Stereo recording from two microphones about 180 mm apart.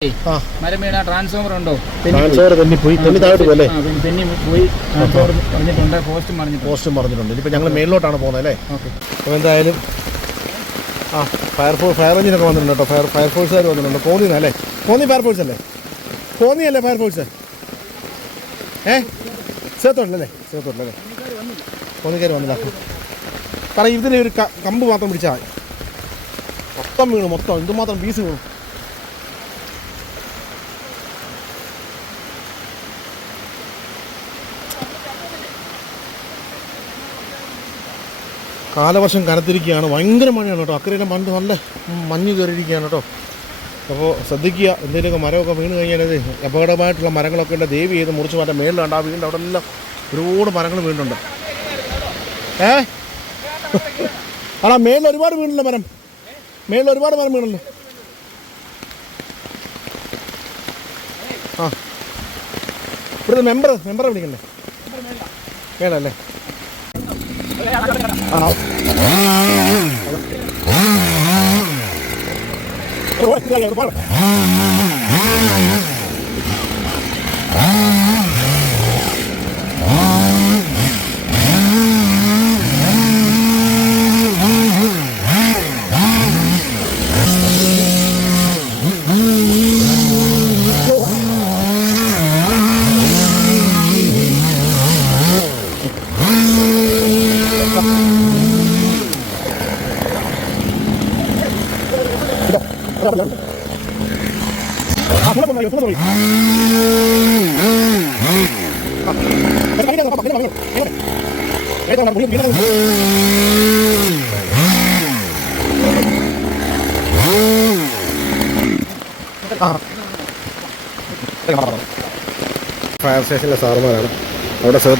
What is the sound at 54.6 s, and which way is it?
A man's voice, 40° left (ahead or behind).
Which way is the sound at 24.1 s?
35° left (ahead or behind).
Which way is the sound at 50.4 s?
Centre (ahead or behind).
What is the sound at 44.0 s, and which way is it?
Speech, 40° left (ahead or behind).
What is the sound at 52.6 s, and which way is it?
Speech, 5° right (ahead or behind).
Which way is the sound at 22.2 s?
50° left (ahead or behind).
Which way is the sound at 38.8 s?
35° left (ahead or behind).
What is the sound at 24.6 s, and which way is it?
Speech, 50° left (ahead or behind).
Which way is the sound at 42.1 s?
25° left (ahead or behind).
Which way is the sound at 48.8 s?
5° left (ahead or behind).